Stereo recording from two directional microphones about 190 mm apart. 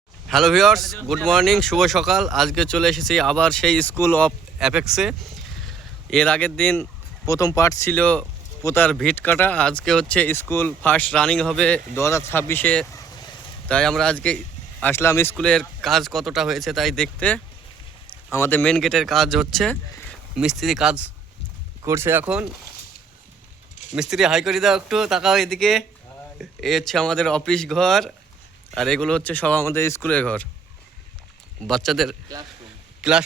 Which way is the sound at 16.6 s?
Centre (ahead or behind).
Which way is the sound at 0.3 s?
Centre (ahead or behind).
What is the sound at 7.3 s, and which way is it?
Speech, 15° left (ahead or behind).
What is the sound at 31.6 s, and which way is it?
Speech, centre (ahead or behind).